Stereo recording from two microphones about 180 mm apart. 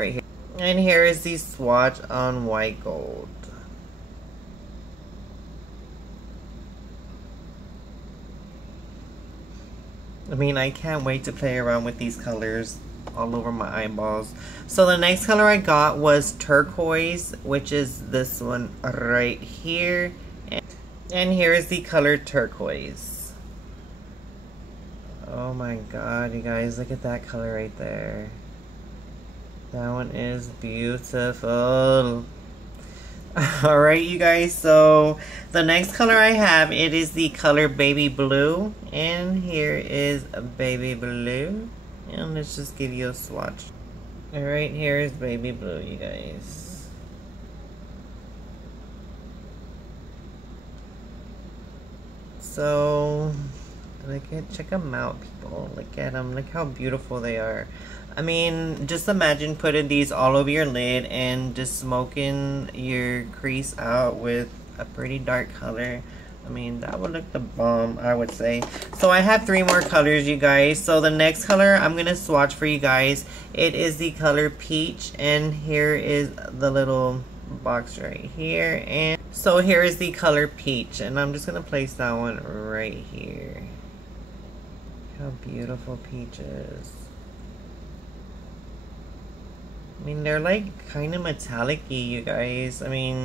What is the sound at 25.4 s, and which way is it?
Speech, 20° right (ahead or behind).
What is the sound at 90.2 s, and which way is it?
Speech, 10° right (ahead or behind).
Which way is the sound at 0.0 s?
15° right (ahead or behind).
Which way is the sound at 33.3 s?
10° right (ahead or behind).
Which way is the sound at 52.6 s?
15° right (ahead or behind).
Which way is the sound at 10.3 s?
10° right (ahead or behind).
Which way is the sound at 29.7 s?
20° right (ahead or behind).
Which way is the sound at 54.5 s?
10° right (ahead or behind).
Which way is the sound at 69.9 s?
Centre (ahead or behind).